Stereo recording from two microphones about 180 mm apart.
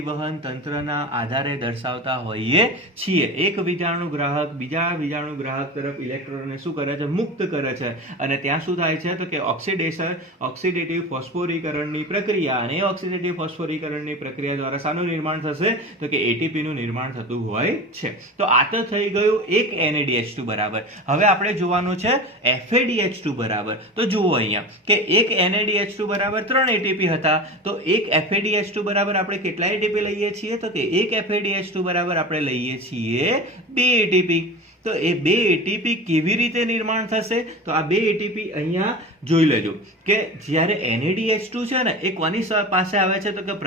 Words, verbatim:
પરિવહન તંત્રના આધારે દર્શાવતા હોઈએ છીએ. એક વીજાણુ ગ્રાહક બીજા વીજાણુ ગ્રાહક તરફ ઇલેક્ટ્રોનને શું કરે છે? મુક્ત કરે છે. અને ત્યાં શું થાય છે? તો કે ઓક્સિડેશન ઓક્સિડેટિવ ફોસ્ફોરીકરણની પ્રક્રિયા, અને ઓક્સિડેટિવ ફોસ્ફોરીકરણની પ્રક્રિયા દ્વારા શાનું નિર્માણ થશે? તો કે એટીપી નું નિર્માણ થતું હોય છે. તો આ તો થઈ ગયું એક એન એ ડી એચ ટુ બરાબર. હવે આપણે જોવાનું છે F A D H two બરાબર. તો જુઓ અહીંયા કે એક એન એ ડી એચ ટુ બરાબર ત્રણ એટીપી હતા, તો એક F A D H two બરાબર આપણે કેટલા એટીપી લઈએ છીએ? તો કે એક F A D H two બરાબર આપણે લઈએ છીએ બે એટીપી. તો એ બે એટીપી કેવી રીતે નિર્માણ થશે? તો આ બે એટીપી અહીંયા જોઈ લેજો કે જ્યારે એન એ ડી એચ ટુ છે ને એ કોની પાસે આવે છે? તો કે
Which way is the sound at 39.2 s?
35° right (ahead or behind).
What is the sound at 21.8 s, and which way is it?
A man's voice, 35° right (ahead or behind).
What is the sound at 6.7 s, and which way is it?
A man's voice, 30° right (ahead or behind).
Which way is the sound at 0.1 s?
30° right (ahead or behind).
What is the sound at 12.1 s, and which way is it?
A man's voice, 35° right (ahead or behind).